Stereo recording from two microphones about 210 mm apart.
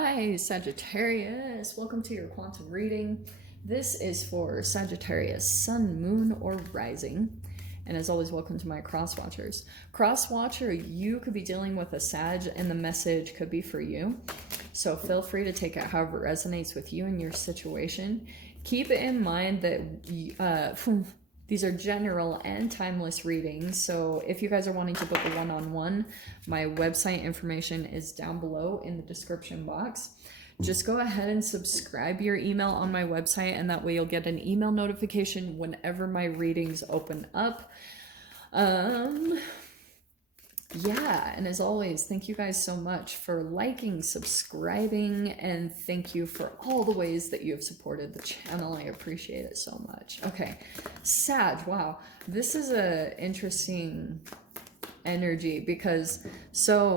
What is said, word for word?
Hi Sagittarius, welcome to your quantum reading. This is for Sagittarius, Sun, Moon, or Rising. And as always, welcome to my cross watchers. Cross watcher, you could be dealing with a Sag and the message could be for you. So feel free to take it however it resonates with you and your situation. Keep in mind that uh, these are general and timeless readings. So if you guys are wanting to book a one-on-one, my website information is down below in the description box. Just go ahead and subscribe your email on my website, and that way you'll get an email notification whenever my readings open up. Um, yeah, and as always, thank you guys so much for liking, subscribing, and thank you for all the ways that you have supported the channel. I appreciate it so much. Okay, Sag, wow, this is a interesting energy because so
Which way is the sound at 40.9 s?
50° right (ahead or behind).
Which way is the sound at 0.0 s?
45° right (ahead or behind).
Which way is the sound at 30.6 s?
55° right (ahead or behind).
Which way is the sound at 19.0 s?
45° right (ahead or behind).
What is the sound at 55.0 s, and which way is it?
Speech, 50° right (ahead or behind).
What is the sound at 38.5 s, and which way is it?
Speech, 50° right (ahead or behind).